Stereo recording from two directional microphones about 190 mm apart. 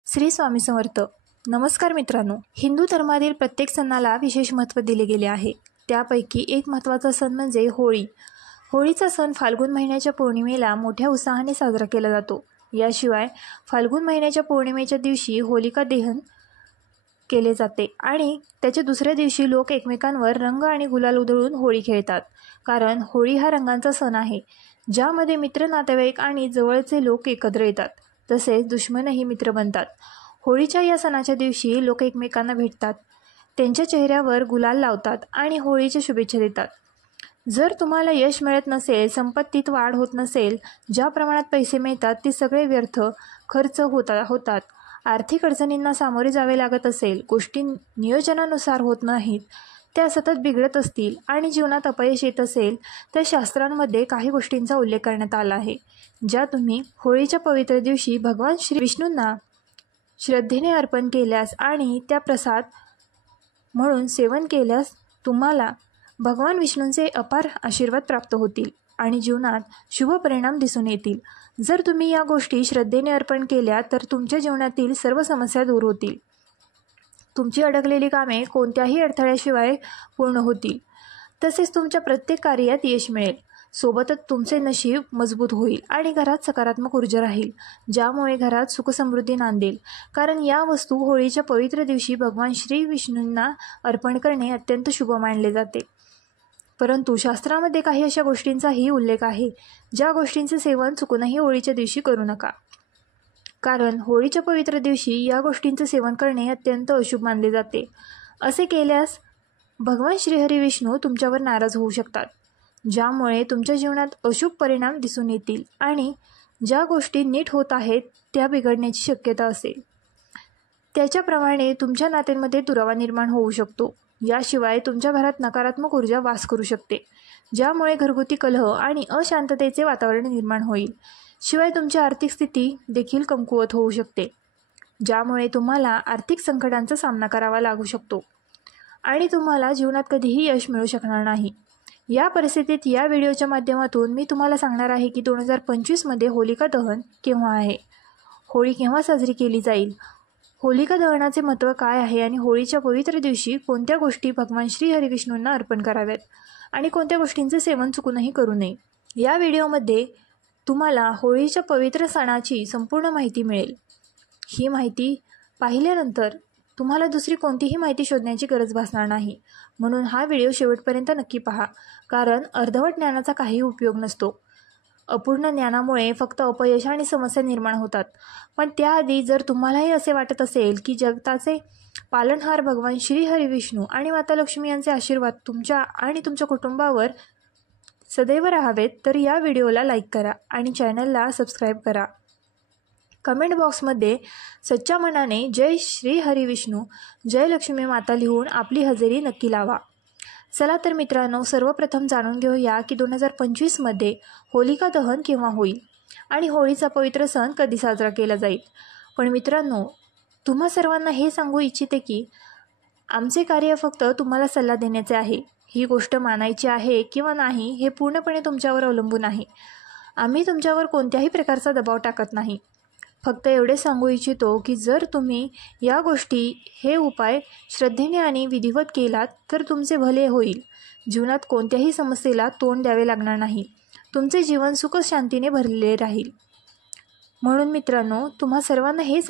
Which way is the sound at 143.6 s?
45° right (ahead or behind).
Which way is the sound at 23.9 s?
45° right (ahead or behind).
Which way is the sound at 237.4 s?
45° right (ahead or behind).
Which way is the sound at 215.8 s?
45° right (ahead or behind).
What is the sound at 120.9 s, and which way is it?
A woman's voice, 45° right (ahead or behind).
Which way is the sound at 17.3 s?
45° right (ahead or behind).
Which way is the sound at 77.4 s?
50° right (ahead or behind).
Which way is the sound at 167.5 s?
40° right (ahead or behind).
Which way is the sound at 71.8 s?
45° right (ahead or behind).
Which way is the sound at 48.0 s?
45° right (ahead or behind).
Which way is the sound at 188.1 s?
45° right (ahead or behind).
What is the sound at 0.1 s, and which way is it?
Speech, 45° right (ahead or behind).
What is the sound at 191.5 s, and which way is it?
Speech, 45° right (ahead or behind).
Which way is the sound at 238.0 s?
35° right (ahead or behind).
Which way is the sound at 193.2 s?
45° right (ahead or behind).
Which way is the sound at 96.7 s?
45° right (ahead or behind).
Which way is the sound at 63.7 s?
40° right (ahead or behind).